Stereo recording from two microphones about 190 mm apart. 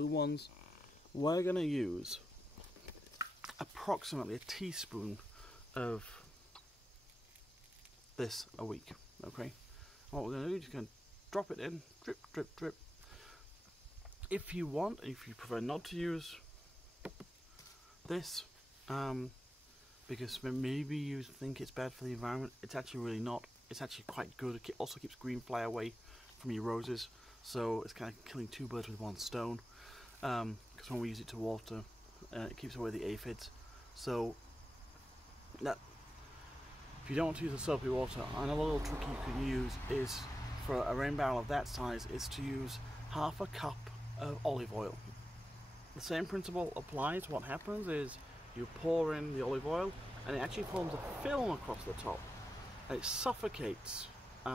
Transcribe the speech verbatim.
The ones we're going to use approximately a teaspoon of this a week. Okay, what we're going to do is just going to drop it in, drip, drip, drip. If you want, if you prefer not to use this, um, because maybe you think it's bad for the environment, it's actually really not. It's actually quite good. It also keeps green fly away from your roses, so it's kind of killing two birds with one stone. Because um, when we use it to water, uh, it keeps away the aphids. So that, if you don't want to use the soapy water, another little trick you can use is, for a rain barrel of that size, is to use half a cup of olive oil. The same principle applies. What happens is you pour in the olive oil and it actually forms a film across the top and it suffocates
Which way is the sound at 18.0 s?
5° left (ahead or behind).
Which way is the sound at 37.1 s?
5° right (ahead or behind).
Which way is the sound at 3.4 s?
Centre (ahead or behind).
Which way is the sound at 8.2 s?
Centre (ahead or behind).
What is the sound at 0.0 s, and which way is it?
Speech, 60° left (ahead or behind).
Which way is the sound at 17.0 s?
10° right (ahead or behind).